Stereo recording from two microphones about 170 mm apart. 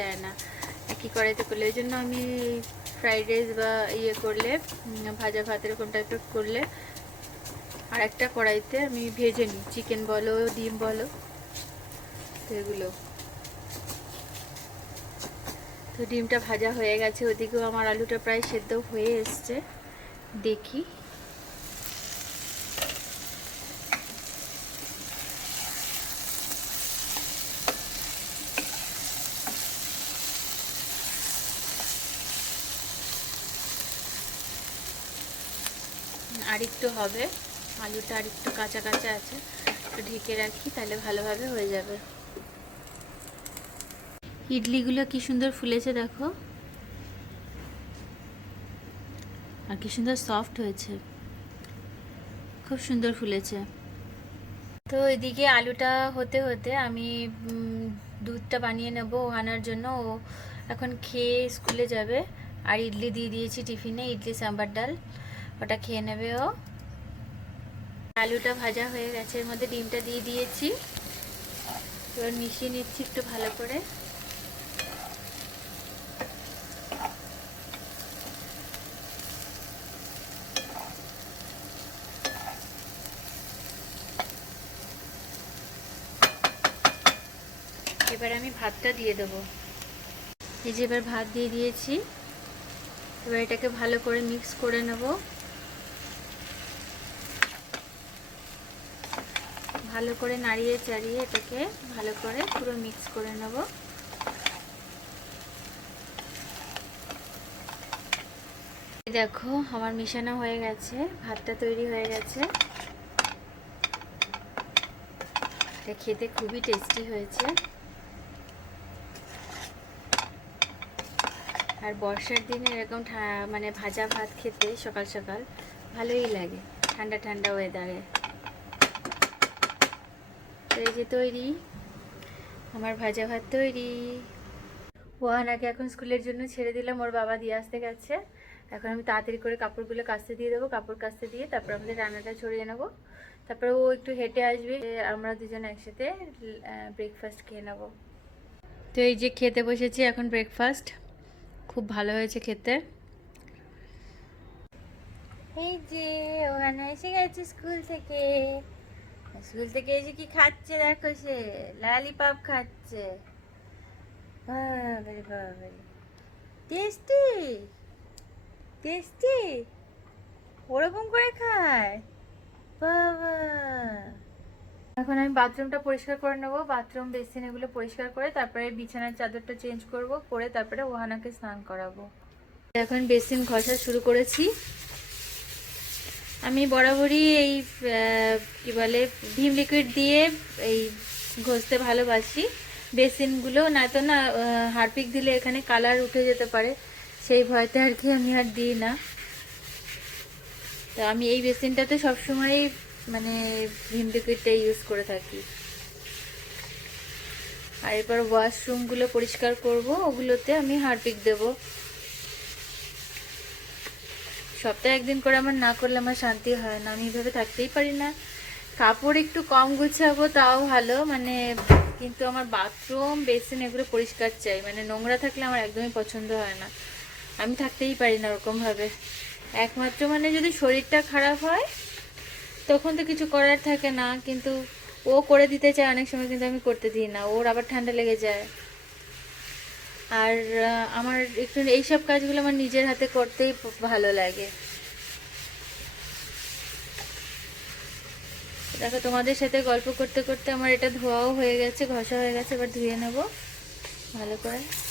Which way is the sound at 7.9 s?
Centre (ahead or behind).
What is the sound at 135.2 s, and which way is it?
A woman's voice, centre (ahead or behind).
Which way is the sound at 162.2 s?
25° left (ahead or behind).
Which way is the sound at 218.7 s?
15° left (ahead or behind).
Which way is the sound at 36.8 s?
Centre (ahead or behind).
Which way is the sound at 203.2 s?
20° left (ahead or behind).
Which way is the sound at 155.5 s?
20° left (ahead or behind).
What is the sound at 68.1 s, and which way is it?
Speech, 5° left (ahead or behind).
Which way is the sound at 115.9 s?
Centre (ahead or behind).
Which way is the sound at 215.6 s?
15° left (ahead or behind).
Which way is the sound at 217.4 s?
Centre (ahead or behind).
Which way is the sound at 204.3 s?
10° left (ahead or behind).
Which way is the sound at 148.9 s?
Centre (ahead or behind).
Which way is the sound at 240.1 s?
Centre (ahead or behind).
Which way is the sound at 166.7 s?
20° left (ahead or behind).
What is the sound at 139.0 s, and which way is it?
Speech, 10° right (ahead or behind).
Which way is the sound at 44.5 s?
Centre (ahead or behind).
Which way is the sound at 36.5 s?
Centre (ahead or behind).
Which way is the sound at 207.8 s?
10° left (ahead or behind).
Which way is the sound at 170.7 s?
15° left (ahead or behind).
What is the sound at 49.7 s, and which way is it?
Speech, centre (ahead or behind).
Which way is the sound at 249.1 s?
Centre (ahead or behind).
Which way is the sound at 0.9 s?
Centre (ahead or behind).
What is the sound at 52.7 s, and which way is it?
Speech, centre (ahead or behind).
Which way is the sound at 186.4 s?
5° left (ahead or behind).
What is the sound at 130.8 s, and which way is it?
Speech, 10° right (ahead or behind).